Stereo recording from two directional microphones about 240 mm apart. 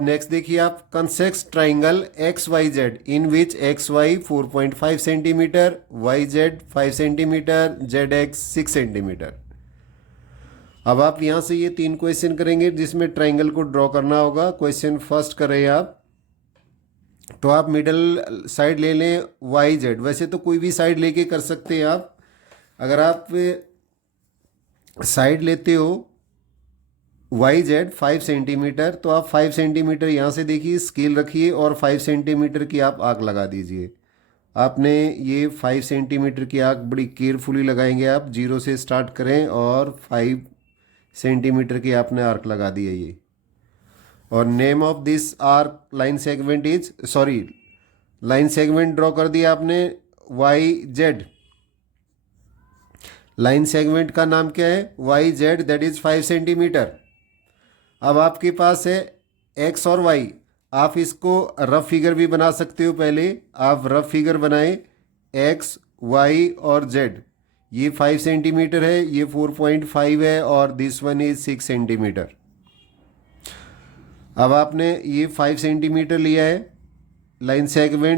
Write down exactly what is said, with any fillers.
Next देखिए आप, कंसेक्स triangle x Y Z इन विच x Y four point five centimetre, Y Z five centimetre, Z x six centimetre. अब आप यहाँ से ये तीन क्वेश्चन करेंगे जिसमें ट्राइंगल को ड्रॉ करना होगा। क्वेश्चन फर्स्ट करें आप, तो आप मिडल साइड ले लें वाई जेड, वैसे तो कोई भी साइड लेके कर सकते हैं आप। अगर आप साइड लेते हो वाई जेड फाइव सेंटीमीटर, तो आप फाइव सेंटीमीटर यहाँ से देखिए स्केल रखिए और फाइव सेंटीमीटर की आप आर्क लगा दीजिए। आपने ये फाइव सेंटीमीटर की आर्क बड़ी केयरफुली लगाएंगे आप, जीरो से स्टार्ट करें और फाइव सेंटीमीटर की आपने आर्क लगा दी है ये। और name of this arc line segment is, sorry line segment draw कर दिया आपने वाई जेड। लाइन सेगमेंट का नाम क्या है, Y Z, that is five centimetre. अब आपके पास है एक्स और वाई, आप इसको रफ फिगर भी बना सकते हो। पहले आप रफ फिगर बनाएं, एक्स वाई और जेड। ये फाइव सेंटीमीटर है, ये फोर पॉइंट फाइव है और this one is six centimetre. अब आपने ये फाइव सेंटीमीटर लिया है लाइन सेगमेंट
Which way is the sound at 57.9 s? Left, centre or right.
Right.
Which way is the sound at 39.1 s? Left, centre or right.
Right.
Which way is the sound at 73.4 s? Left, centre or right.
Right.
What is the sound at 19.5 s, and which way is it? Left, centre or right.
Speech, right.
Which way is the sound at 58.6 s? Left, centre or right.
Right.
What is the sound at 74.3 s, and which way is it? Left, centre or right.
Speech, right.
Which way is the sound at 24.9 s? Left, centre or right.
Right.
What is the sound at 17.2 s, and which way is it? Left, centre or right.
Speech, right.